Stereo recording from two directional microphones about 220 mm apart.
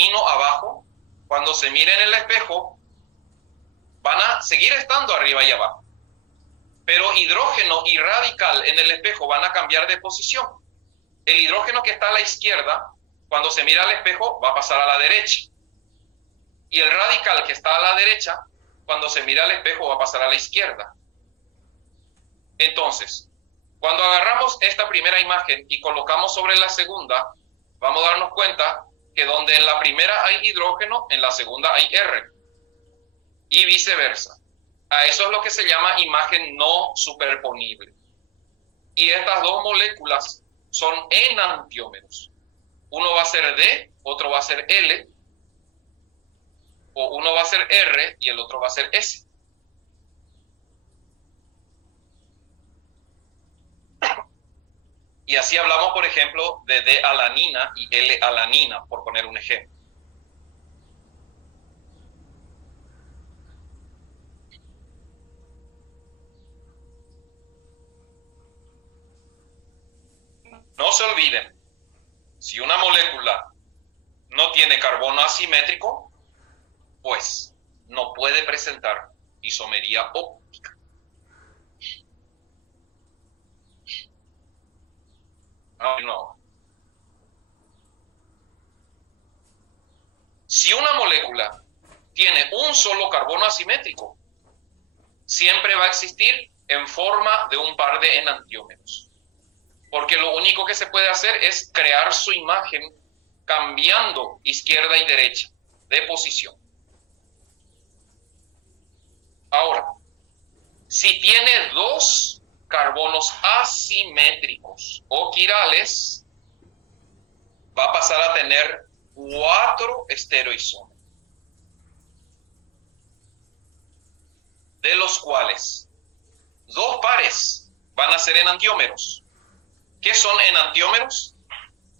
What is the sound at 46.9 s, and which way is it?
A man's voice, 50° right (ahead or behind).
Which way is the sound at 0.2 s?
50° right (ahead or behind).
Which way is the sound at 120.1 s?
60° right (ahead or behind).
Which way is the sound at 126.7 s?
50° right (ahead or behind).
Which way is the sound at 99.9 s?
55° right (ahead or behind).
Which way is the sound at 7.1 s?
50° right (ahead or behind).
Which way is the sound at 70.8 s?
50° right (ahead or behind).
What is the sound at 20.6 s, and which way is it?
Speech, 65° right (ahead or behind).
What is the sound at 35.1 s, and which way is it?
A man's voice, 80° right.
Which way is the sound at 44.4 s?
55° right (ahead or behind).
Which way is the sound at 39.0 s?
55° right (ahead or behind).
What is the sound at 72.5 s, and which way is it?
A man's voice, 55° right (ahead or behind).